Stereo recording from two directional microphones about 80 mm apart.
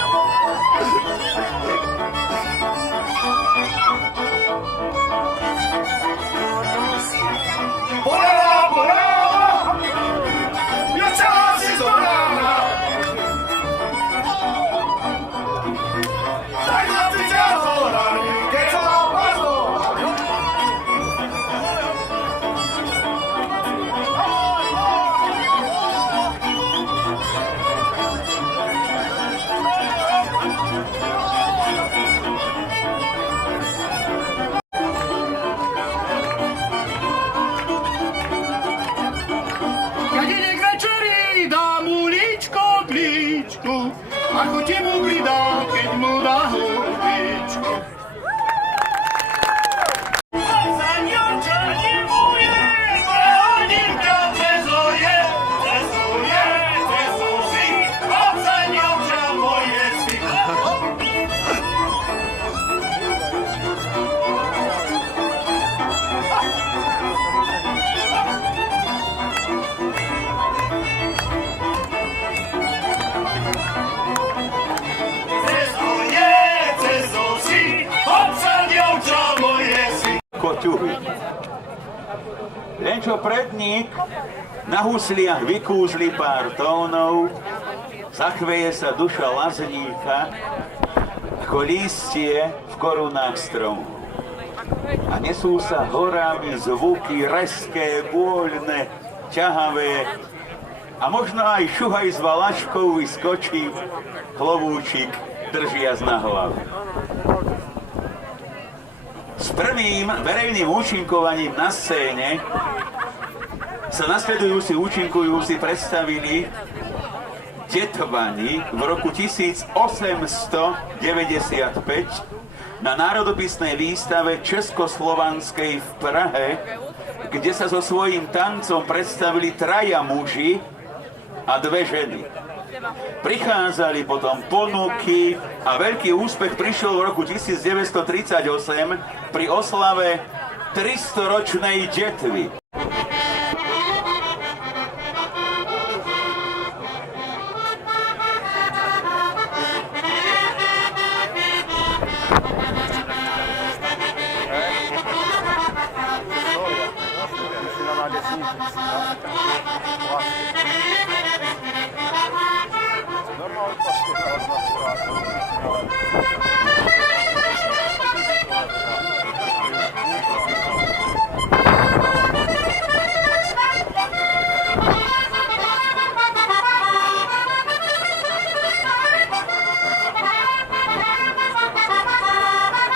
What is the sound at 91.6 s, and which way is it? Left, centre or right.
A man's voice, left.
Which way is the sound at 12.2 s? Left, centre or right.
Left.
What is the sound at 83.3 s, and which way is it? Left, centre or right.
Speech, left.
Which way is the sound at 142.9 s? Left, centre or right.
Left.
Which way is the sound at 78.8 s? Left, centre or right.
Left.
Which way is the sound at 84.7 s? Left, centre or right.
Left.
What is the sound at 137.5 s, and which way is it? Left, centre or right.
A man's voice, left.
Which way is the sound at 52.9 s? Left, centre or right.
Left.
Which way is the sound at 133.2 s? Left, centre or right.
Left.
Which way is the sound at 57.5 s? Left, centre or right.
Left.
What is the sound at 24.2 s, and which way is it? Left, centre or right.
Music, left.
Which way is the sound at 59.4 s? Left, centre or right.
Left.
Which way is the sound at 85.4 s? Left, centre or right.
Centre.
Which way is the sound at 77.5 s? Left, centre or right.
Left.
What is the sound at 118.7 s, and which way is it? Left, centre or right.
A man's voice, left.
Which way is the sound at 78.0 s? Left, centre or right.
Left.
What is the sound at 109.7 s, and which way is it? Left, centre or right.
Speech, left.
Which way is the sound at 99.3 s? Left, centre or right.
Left.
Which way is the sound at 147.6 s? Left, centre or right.
Left.